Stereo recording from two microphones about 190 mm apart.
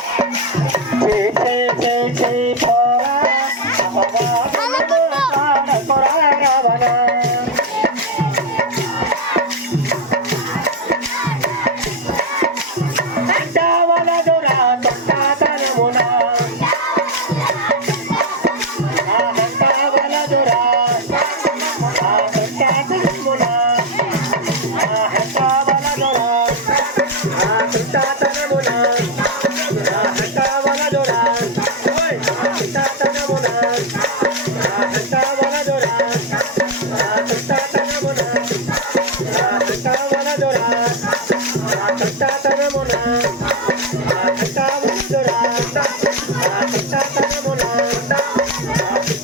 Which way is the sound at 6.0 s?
65° right (ahead or behind).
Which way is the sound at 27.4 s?
65° right (ahead or behind).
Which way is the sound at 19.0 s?
55° right (ahead or behind).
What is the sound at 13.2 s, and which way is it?
Music, 50° right (ahead or behind).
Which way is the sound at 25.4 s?
40° right (ahead or behind).